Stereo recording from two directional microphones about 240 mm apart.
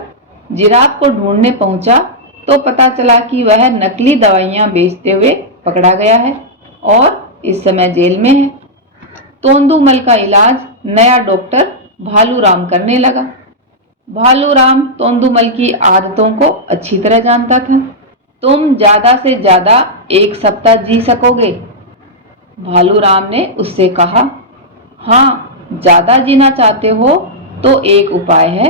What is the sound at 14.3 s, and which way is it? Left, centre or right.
A woman's voice, right.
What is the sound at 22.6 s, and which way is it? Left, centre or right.
A woman's voice, right.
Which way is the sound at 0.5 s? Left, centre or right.
Right.